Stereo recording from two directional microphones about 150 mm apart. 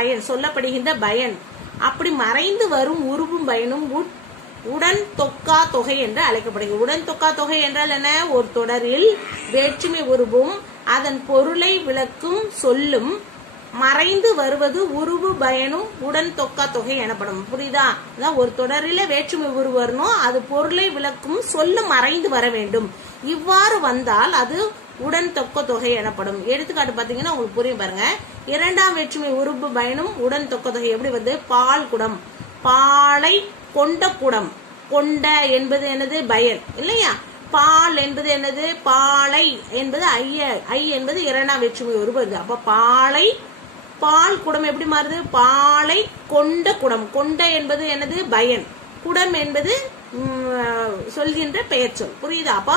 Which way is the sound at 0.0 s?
20° right (ahead or behind).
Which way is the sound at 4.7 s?
25° right (ahead or behind).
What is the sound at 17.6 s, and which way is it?
A woman's voice, 20° right (ahead or behind).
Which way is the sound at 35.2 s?
20° right (ahead or behind).